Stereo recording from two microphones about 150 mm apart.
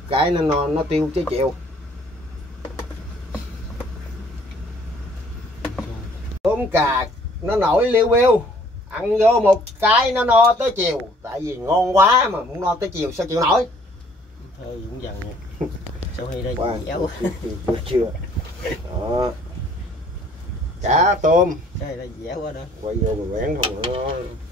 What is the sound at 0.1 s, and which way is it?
Speech, 35° right (ahead or behind).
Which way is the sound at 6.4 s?
10° right (ahead or behind).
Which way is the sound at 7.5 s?
15° right (ahead or behind).